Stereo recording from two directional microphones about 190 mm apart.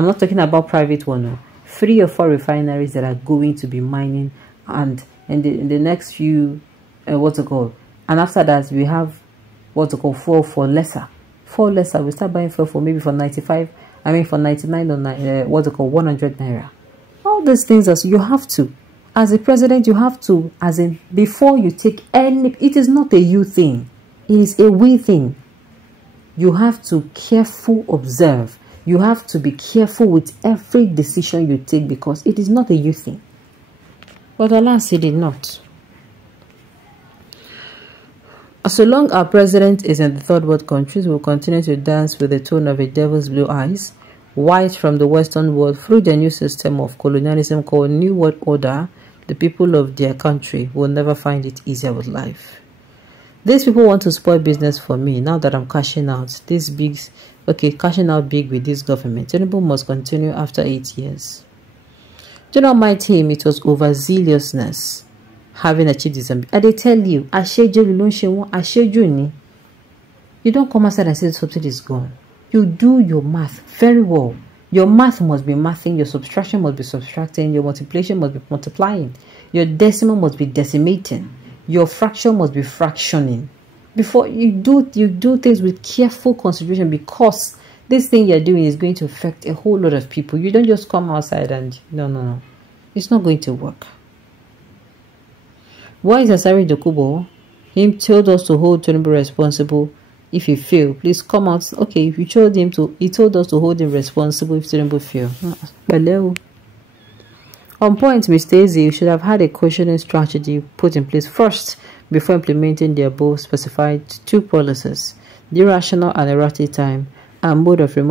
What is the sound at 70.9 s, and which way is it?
A woman's voice, 15° right (ahead or behind).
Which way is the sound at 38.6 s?
15° right (ahead or behind).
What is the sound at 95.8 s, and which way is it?
Speech, 30° right (ahead or behind).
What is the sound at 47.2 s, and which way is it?
Speech, 10° right (ahead or behind).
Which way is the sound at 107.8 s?
15° right (ahead or behind).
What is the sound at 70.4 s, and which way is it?
A woman's voice, 20° right (ahead or behind).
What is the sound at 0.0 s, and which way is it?
Speech, 15° right (ahead or behind).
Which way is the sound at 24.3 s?
20° right (ahead or behind).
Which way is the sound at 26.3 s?
25° right (ahead or behind).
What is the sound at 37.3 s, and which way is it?
Snort, 10° right (ahead or behind).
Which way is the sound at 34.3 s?
35° right (ahead or behind).